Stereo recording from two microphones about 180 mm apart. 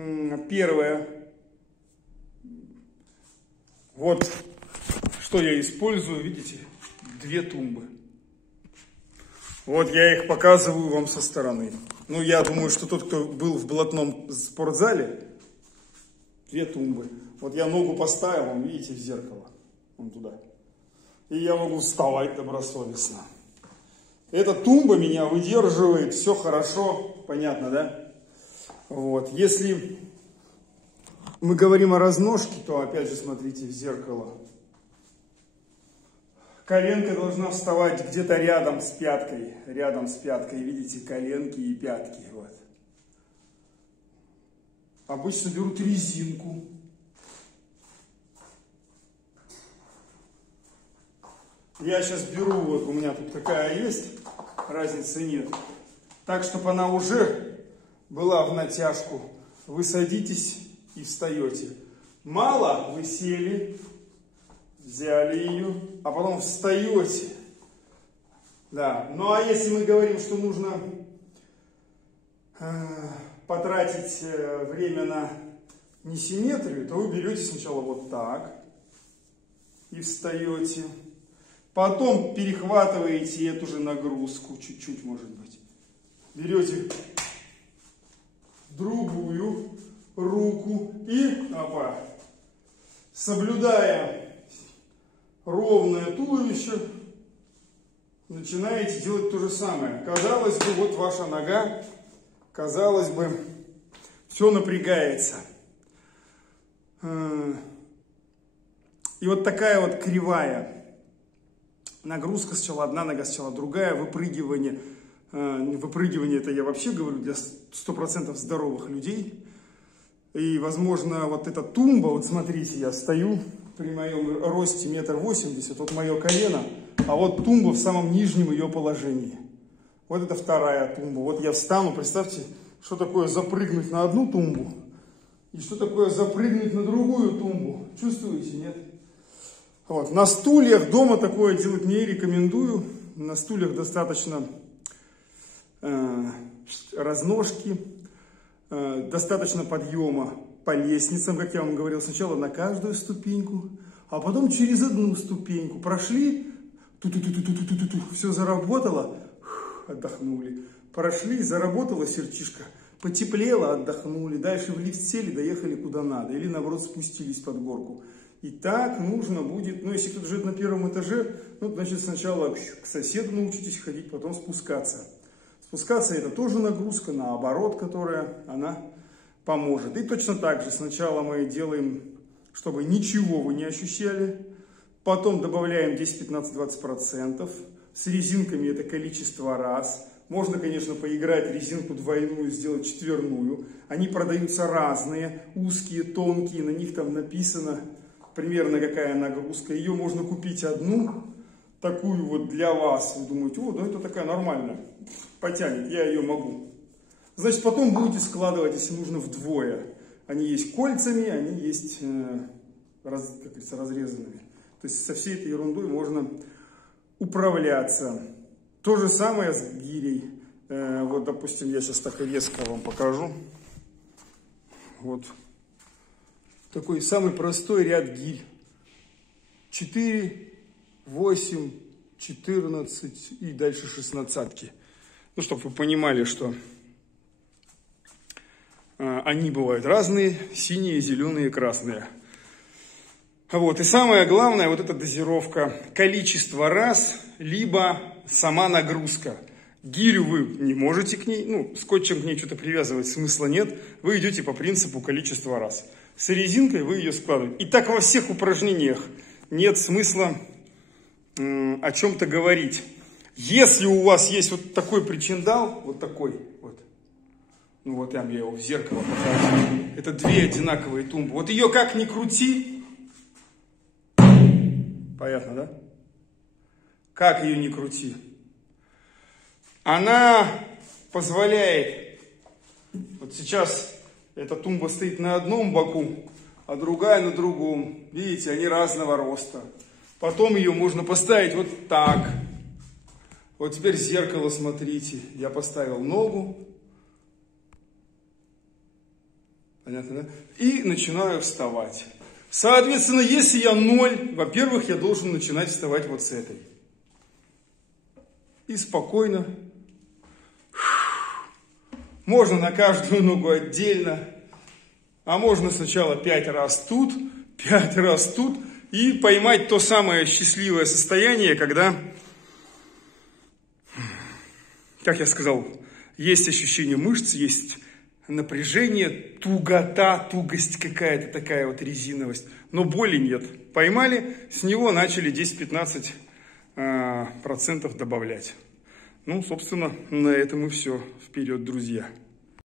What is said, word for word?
Первое. Вот что я использую, видите, две тумбы. Вот я их показываю вам со стороны. Ну, я думаю, что тот, кто был в блатном спортзале, две тумбы. Вот я ногу поставил, вам видите, в зеркало. Вон туда. И я могу вставать добросовестно. Эта тумба меня выдерживает, все хорошо, понятно, да? Вот. Если мы говорим о разножке, то опять же смотрите в зеркало. Коленка должна вставать где-то рядом с пяткой. Рядом с пяткой, видите, коленки и пятки. Вот. Обычно берут резинку. Я сейчас беру, вот у меня тут такая есть, разницы нет. Так, чтобы она уже была в натяжку. Вы садитесь и встаете. Мало, вы сели, взяли ее, а потом встаете. Да. Ну а если мы говорим, что нужно э, потратить э, время на несимметрию, то вы берете сначала вот так и встаете. Потом перехватываете эту же нагрузку, чуть-чуть может быть. Берете другую руку и, опа, соблюдая ровное туловище, начинаете делать то же самое. Казалось бы, вот ваша нога, казалось бы, все напрягается. И вот такая вот кривая. Нагрузка сначала одна нога, сначала другая, выпрыгивание. Выпрыгивание это я вообще говорю для ста процентов здоровых людей. И, возможно, вот эта тумба, вот смотрите, я стою при моем росте метр восемьдесят, вот мое колено, а вот тумба в самом нижнем ее положении. Вот это вторая тумба. Вот я встану, представьте, что такое запрыгнуть на одну тумбу и что такое запрыгнуть на другую тумбу. Чувствуете, нет? Вот. На стульях дома такое делать не рекомендую. На стульях достаточно э, разножки, э, достаточно подъема по лестницам, как я вам говорил, сначала на каждую ступеньку, а потом через одну ступеньку. Прошли, ту-ту-ту-ту-ту-ту-ту, все заработало, отдохнули. Прошли, заработала сердчишка, потеплело, отдохнули. Дальше в лифт сели, доехали куда надо. Или наоборот спустились под горку. И так нужно будет, ну если кто-то живет на первом этаже, ну значит сначала к соседу научитесь ходить, потом спускаться. Спускаться это тоже нагрузка, наоборот, которая, она поможет. И точно так же сначала мы делаем, чтобы ничего вы не ощущали. Потом добавляем десять, пятнадцать, двадцать процентов. С резинками это количество раз. Можно, конечно, поиграть резинку двойную, сделать четверную. Они продаются разные, узкие, тонкие. На них там написано примерно какая нагрузка. Ее можно купить одну, такую вот для вас. Вы думаете, о, да это такая нормальная, потянет, я ее могу. Значит, потом будете складывать, если нужно, вдвое. Они есть кольцами, они есть э, раз, как говорится, разрезанными. То есть со всей этой ерундой можно управляться. То же самое с гирей. Э, вот, допустим, я сейчас так резко вам покажу. Вот. Такой самый простой ряд гирь. четыре, восемь, четырнадцать и дальше шестнадцатки. Ну, чтобы вы понимали, что э, они бывают разные. Синие, зеленые, красные. Вот. И самое главное, вот эта дозировка. Количество раз, либо сама нагрузка. Гирю вы не можете к ней, ну, скотчем к ней что-то привязывать смысла нет. Вы идете по принципу количества раз. С резинкой вы ее складываете. И так во всех упражнениях нет смысла э, о чем-то говорить. Если у вас есть вот такой причиндал, вот такой вот, ну вот там я его в зеркало покажу, это две одинаковые тумбы. Вот ее как ни крути, понятно, да? Как ее ни крути, она позволяет, вот сейчас эта тумба стоит на одном боку, а другая на другом. Видите, они разного роста. Потом ее можно поставить вот так. Вот теперь зеркало смотрите. Я поставил ногу. Понятно, да? И начинаю вставать. Соответственно, если я ноль, во-первых, я должен начинать вставать вот с этой. И спокойно. Можно на каждую ногу отдельно. А можно сначала пять раз тут, пять раз тут. И поймать то самое счастливое состояние, когда, как я сказал, есть ощущение мышц, есть напряжение, тугота, тугость какая-то такая вот резиновость. Но боли нет. Поймали, с него начали десять-пятнадцать процентов добавлять. Ну, собственно, на этом и все. Вперед, друзья!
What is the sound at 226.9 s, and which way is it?
A man's voice, 30° left (ahead or behind).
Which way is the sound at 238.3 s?
10° right (ahead or behind).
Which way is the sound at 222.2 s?
Centre (ahead or behind).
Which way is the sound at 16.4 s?
35° right (ahead or behind).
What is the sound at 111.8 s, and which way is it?
A man's voice, 5° right (ahead or behind).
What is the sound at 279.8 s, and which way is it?
A man's voice, centre (ahead or behind).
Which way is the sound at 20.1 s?
20° right (ahead or behind).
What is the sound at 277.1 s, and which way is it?
A man's voice, 15° left (ahead or behind).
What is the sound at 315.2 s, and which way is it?
A man's voice, 15° left (ahead or behind).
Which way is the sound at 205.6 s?
10° right (ahead or behind).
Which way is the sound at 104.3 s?
5° right (ahead or behind).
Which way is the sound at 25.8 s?
15° right (ahead or behind).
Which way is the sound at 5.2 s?
5° left (ahead or behind).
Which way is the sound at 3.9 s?
10° left (ahead or behind).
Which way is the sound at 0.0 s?
5° left (ahead or behind).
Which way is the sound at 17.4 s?
15° right (ahead or behind).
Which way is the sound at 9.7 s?
20° right (ahead or behind).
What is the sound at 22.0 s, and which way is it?
A man's voice, centre (ahead or behind).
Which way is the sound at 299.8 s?
20° left (ahead or behind).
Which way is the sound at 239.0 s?
5° right (ahead or behind).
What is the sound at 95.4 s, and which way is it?
Speech, 25° left (ahead or behind).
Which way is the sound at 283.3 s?
Centre (ahead or behind).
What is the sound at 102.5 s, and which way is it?
A man's voice, 10° left (ahead or behind).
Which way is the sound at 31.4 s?
20° left (ahead or behind).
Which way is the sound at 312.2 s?
15° left (ahead or behind).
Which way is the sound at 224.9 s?
10° left (ahead or behind).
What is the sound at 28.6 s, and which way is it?
A man's voice, centre (ahead or behind).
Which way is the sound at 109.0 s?
5° right (ahead or behind).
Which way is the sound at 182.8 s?
Centre (ahead or behind).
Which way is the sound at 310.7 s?
10° left (ahead or behind).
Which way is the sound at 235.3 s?
10° right (ahead or behind).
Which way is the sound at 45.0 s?
20° left (ahead or behind).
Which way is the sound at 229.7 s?
25° left (ahead or behind).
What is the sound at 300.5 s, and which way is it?
A man's voice, 10° left (ahead or behind).